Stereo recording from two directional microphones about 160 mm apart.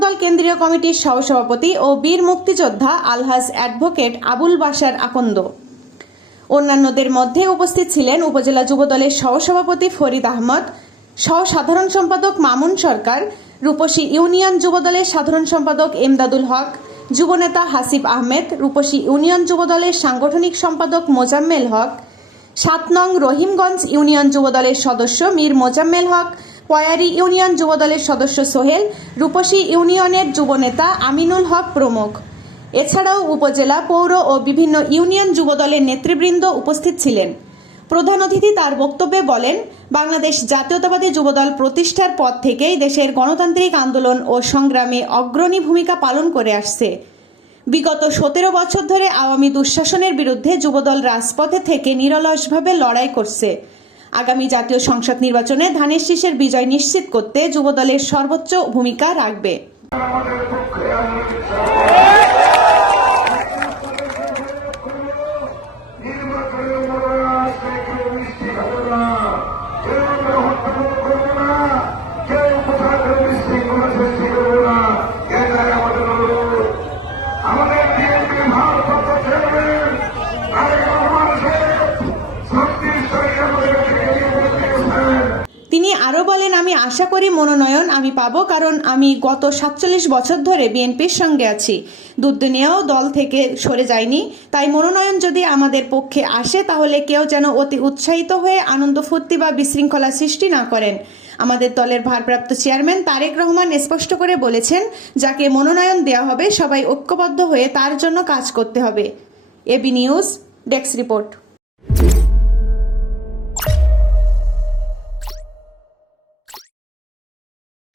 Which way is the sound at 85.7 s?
40° right (ahead or behind).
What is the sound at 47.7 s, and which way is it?
Speech, 45° right (ahead or behind).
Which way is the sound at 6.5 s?
30° right (ahead or behind).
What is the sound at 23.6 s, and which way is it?
A woman's voice, 25° right (ahead or behind).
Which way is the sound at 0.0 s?
30° right (ahead or behind).